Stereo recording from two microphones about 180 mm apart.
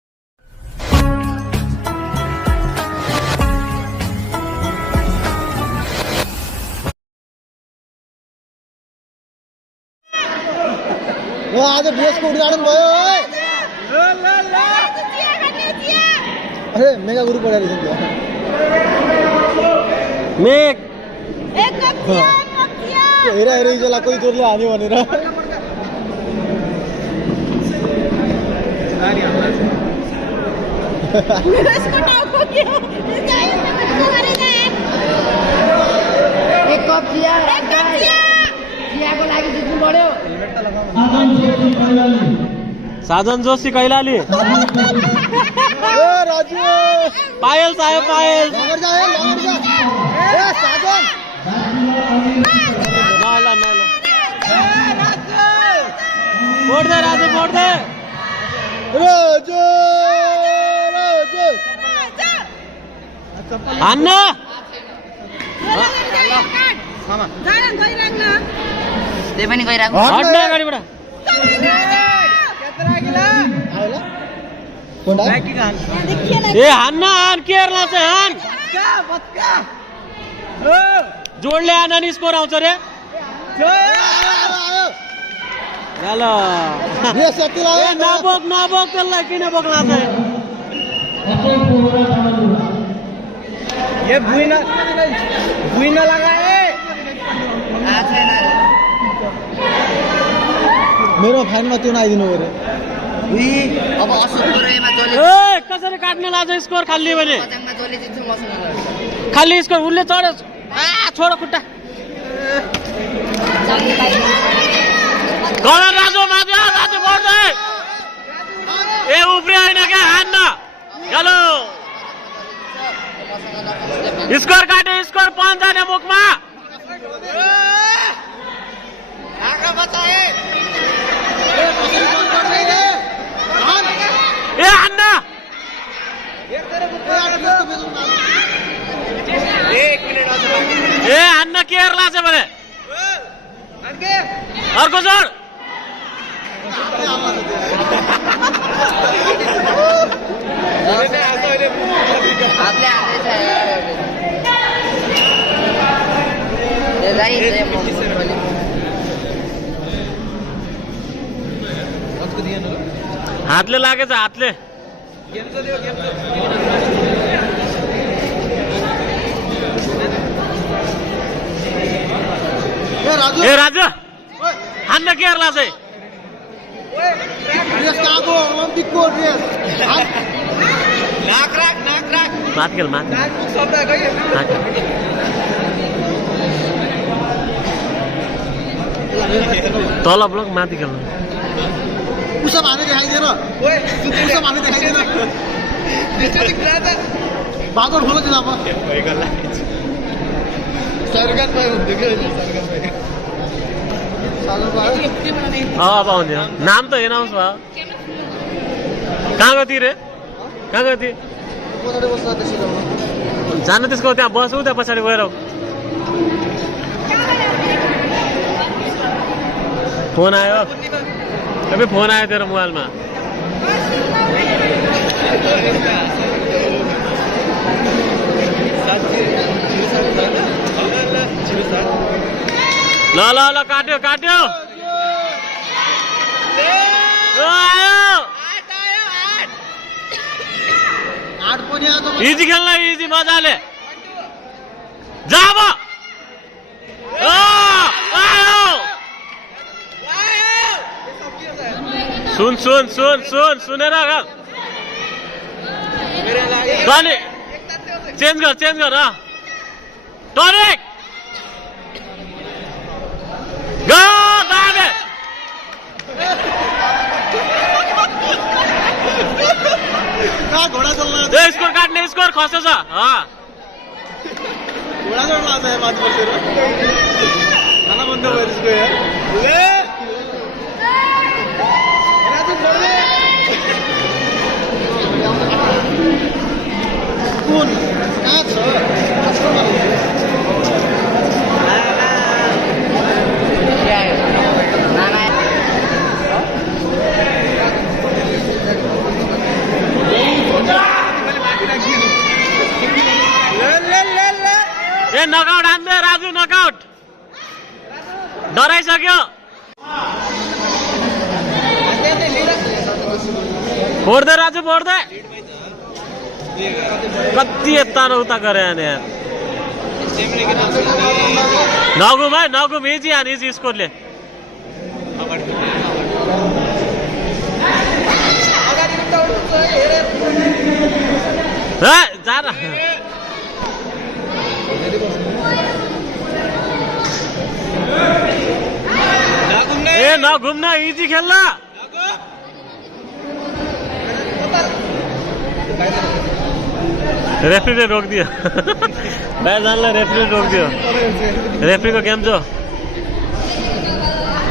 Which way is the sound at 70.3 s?
5° left (ahead or behind).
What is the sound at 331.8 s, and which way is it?
A man's voice, centre (ahead or behind).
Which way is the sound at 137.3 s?
45° right (ahead or behind).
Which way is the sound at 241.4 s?
30° right (ahead or behind).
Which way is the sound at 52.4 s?
50° left (ahead or behind).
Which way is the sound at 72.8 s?
55° right (ahead or behind).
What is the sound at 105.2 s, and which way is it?
Speech, 10° left (ahead or behind).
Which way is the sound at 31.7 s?
45° left (ahead or behind).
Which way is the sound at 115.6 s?
5° left (ahead or behind).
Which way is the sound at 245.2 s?
Centre (ahead or behind).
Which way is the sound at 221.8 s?
5° left (ahead or behind).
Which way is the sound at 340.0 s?
10° right (ahead or behind).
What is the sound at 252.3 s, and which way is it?
A man's voice, centre (ahead or behind).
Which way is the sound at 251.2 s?
35° right (ahead or behind).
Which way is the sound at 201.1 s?
60° right (ahead or behind).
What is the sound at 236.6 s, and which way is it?
Crowd, 50° right (ahead or behind).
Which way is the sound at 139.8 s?
50° right (ahead or behind).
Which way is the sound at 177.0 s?
60° right (ahead or behind).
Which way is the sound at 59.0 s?
25° right (ahead or behind).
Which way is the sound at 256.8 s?
5° right (ahead or behind).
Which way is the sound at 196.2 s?
55° right (ahead or behind).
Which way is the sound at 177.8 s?
30° right (ahead or behind).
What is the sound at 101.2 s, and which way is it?
Speech, 25° right (ahead or behind).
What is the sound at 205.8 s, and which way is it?
A man's voice, 20° right (ahead or behind).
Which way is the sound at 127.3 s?
50° right (ahead or behind).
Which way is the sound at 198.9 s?
45° right (ahead or behind).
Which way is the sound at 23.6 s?
30° right (ahead or behind).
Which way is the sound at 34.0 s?
50° left (ahead or behind).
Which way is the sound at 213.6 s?
20° right (ahead or behind).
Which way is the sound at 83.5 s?
60° right (ahead or behind).